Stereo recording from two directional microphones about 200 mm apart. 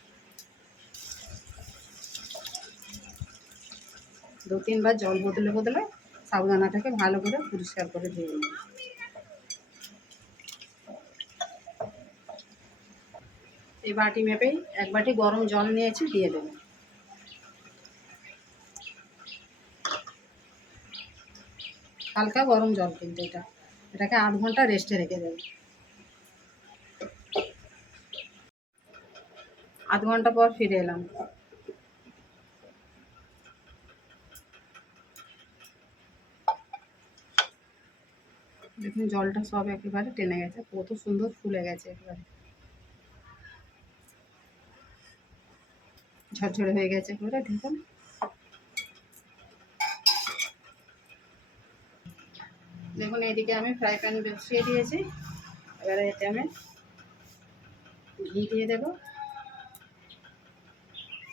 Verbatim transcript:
দু তিনবার জল বদলে বদলে সাবুদানাটাকে ভালো করে পরিষ্কার করে ধুয়ে নিই। এই বাটি মেপেই এক বাটি গরম জল নিয়েছি, দিয়ে দেব। হালকা গরম জল কিন্তু এটা এটাকে আধ ঘন্টা রেস্টে রেখে দেব। আধ ঘন্টা পর ফিরে এলাম। দেখুন জলটা সব একেবারে টেনে গেছে, কত সুন্দর ফুলে গেছে, একেবারে ঝরঝরে হয়ে গেছে একেবারে। দেখুন দেখুন এদিকে আমি ফ্রাই প্যান বসিয়ে দিয়েছি। এবারে এতে আমি ঘি দিয়ে দেবো।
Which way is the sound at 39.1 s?
Centre (ahead or behind).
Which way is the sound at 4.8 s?
Centre (ahead or behind).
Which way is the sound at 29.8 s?
10° left (ahead or behind).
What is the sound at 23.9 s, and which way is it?
A woman's voice, 5° right (ahead or behind).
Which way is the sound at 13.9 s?
5° right (ahead or behind).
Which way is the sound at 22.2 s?
Centre (ahead or behind).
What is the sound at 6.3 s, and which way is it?
Speech, centre (ahead or behind).